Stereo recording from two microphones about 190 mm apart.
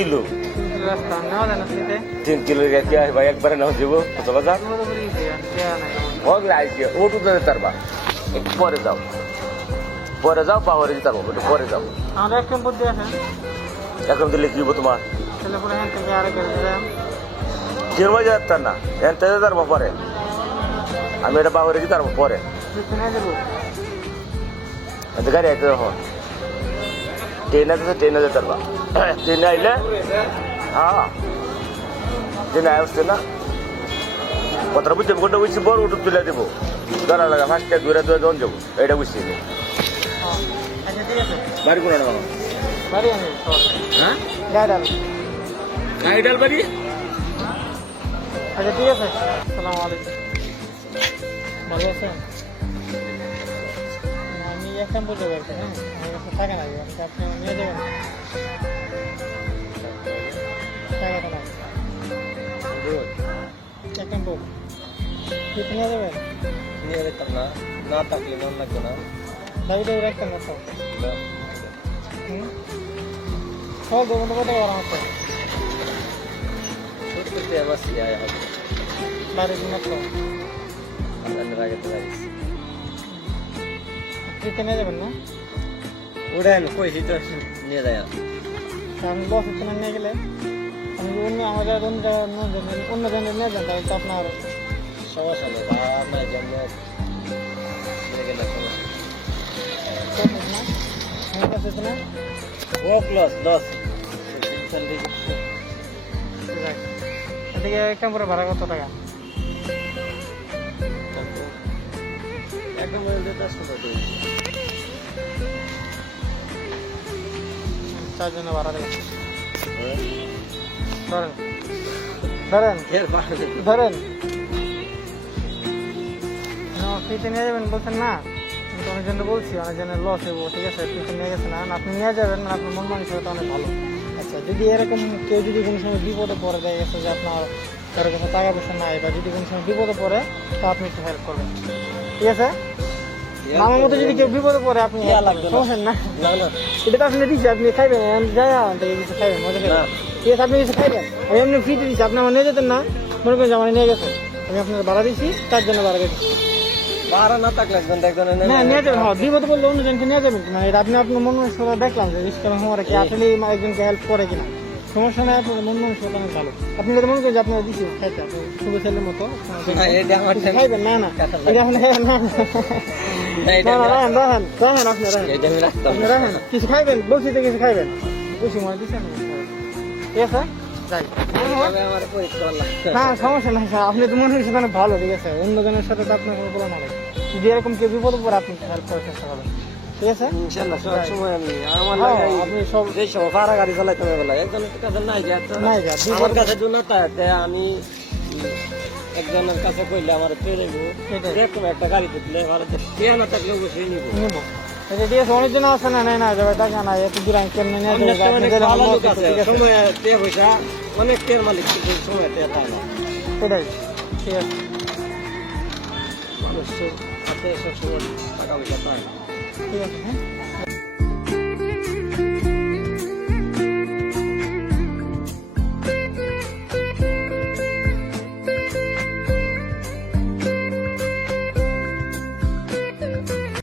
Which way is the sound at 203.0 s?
60° left (ahead or behind).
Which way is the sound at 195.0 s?
25° right (ahead or behind).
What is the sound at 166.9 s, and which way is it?
Speech, 20° left (ahead or behind).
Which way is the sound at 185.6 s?
60° right (ahead or behind).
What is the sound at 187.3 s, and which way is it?
Speech, 5° right (ahead or behind).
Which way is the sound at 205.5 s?
20° left (ahead or behind).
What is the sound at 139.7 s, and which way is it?
Music, centre (ahead or behind).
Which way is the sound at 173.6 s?
Centre (ahead or behind).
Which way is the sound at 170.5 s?
35° left (ahead or behind).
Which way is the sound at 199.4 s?
40° left (ahead or behind).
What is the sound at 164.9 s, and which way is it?
Speech, 45° left (ahead or behind).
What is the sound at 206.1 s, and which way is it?
Speech, 35° left (ahead or behind).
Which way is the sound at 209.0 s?
55° left (ahead or behind).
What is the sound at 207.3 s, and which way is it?
Speech, 35° left (ahead or behind).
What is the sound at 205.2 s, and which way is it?
Speech, 40° left (ahead or behind).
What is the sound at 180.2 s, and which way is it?
Music, centre (ahead or behind).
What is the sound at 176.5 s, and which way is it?
Speech, 25° left (ahead or behind).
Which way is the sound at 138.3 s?
35° left (ahead or behind).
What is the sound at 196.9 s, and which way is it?
Speech, 20° left (ahead or behind).